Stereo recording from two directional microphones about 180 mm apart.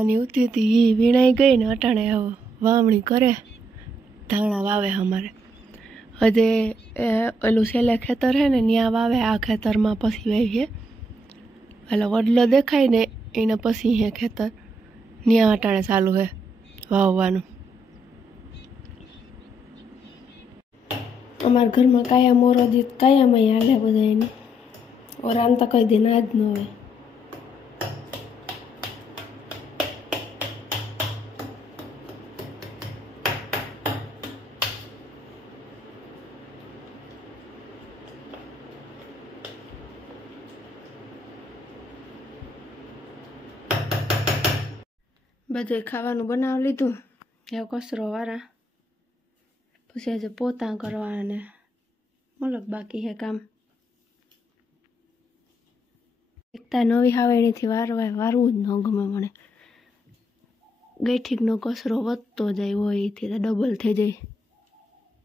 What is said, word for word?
उठती थी ये वीणाई गई ने अटाणे वावणी करे धाणा वावे हमारे हजे ओलू सेले खेतर है ने न्या वावे आ खेतर में पसी वावीए એટલે વડલો દેખાય ને એને પછી હે ખેતર ન્યા અટાણે ચાલુ હે વાવવાનું। અમારા ઘરમાં કાયમ મોરદી કાયમ અહીં હાલે બધા એને और आम तो कई दिन आज न हो बधे खावानुं बनाव लीधुं एवो कसरो वारा पछी आज पोता करवा ने मलक बाकी है काम एकता नवी हावेणी थी वारवा वारवू ज न गमे मने गैठीक नो कसरो वधतो जाय होय थी तो डबल थई जाय।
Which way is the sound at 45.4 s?
5° left (ahead or behind).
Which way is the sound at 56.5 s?
Centre (ahead or behind).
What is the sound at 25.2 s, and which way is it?
A woman's voice, 35° left (ahead or behind).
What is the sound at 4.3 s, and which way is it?
A woman's voice, 10° right (ahead or behind).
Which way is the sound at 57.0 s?
15° left (ahead or behind).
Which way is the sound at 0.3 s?
5° right (ahead or behind).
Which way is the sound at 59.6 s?
Centre (ahead or behind).